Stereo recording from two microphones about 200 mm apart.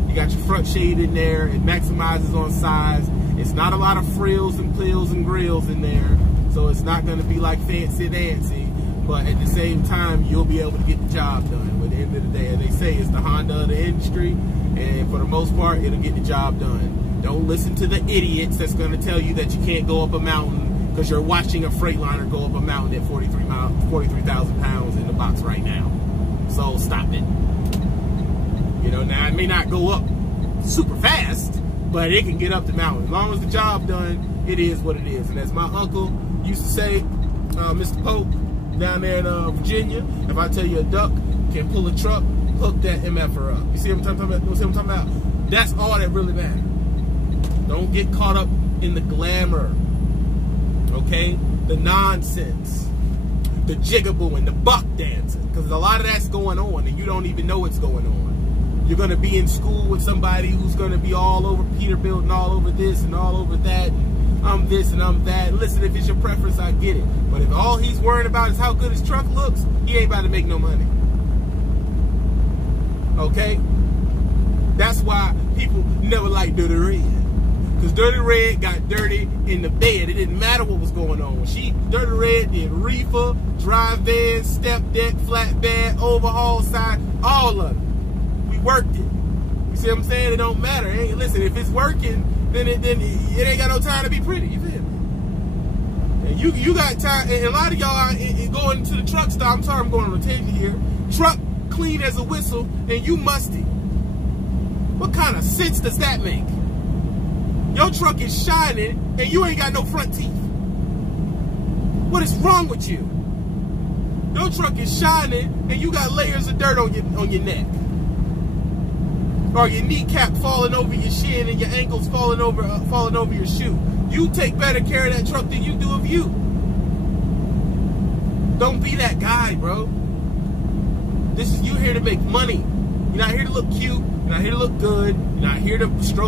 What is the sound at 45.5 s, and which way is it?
Speech, 20° right (ahead or behind).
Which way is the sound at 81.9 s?
20° right (ahead or behind).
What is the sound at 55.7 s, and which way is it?
Speech, 20° right (ahead or behind).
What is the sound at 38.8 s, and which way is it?
Speech, 20° right (ahead or behind).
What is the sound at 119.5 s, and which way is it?
Speech, 20° right (ahead or behind).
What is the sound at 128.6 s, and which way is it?
Speech, 20° right (ahead or behind).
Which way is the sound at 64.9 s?
20° right (ahead or behind).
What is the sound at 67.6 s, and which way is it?
Speech, 20° right (ahead or behind).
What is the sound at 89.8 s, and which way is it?
Speech, 20° right (ahead or behind).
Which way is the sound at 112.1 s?
15° right (ahead or behind).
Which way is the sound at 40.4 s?
20° right (ahead or behind).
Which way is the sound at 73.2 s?
15° right (ahead or behind).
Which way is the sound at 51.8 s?
20° right (ahead or behind).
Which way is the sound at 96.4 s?
20° right (ahead or behind).